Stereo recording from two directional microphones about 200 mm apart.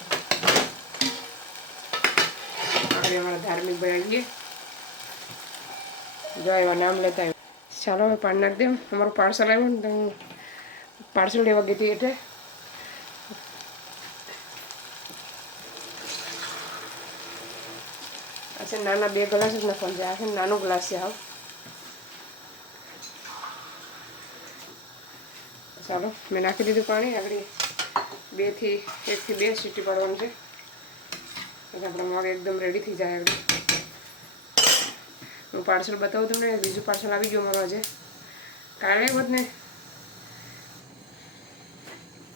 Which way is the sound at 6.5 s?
25° left (ahead or behind).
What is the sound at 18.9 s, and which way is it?
Frying, 15° left (ahead or behind).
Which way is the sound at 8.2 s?
60° left (ahead or behind).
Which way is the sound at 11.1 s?
40° left (ahead or behind).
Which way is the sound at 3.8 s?
55° left (ahead or behind).